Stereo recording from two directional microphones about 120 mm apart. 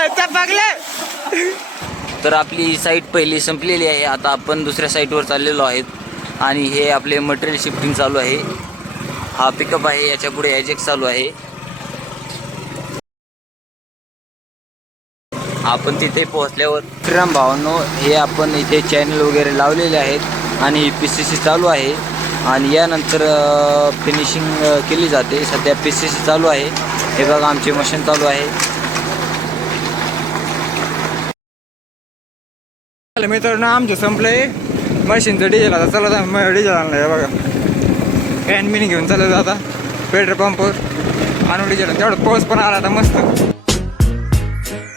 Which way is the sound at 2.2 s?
40° left (ahead or behind).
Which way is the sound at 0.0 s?
5° left (ahead or behind).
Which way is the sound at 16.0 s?
25° left (ahead or behind).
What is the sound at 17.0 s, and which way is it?
Speech, centre (ahead or behind).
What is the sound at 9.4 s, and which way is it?
Speech, 20° left (ahead or behind).